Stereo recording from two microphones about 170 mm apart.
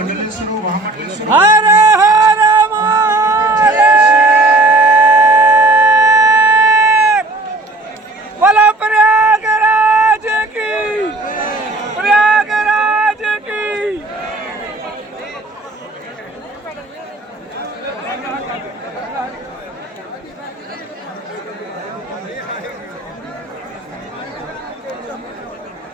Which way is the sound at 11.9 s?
5° right (ahead or behind).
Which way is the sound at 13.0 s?
5° right (ahead or behind).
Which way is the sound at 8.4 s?
10° right (ahead or behind).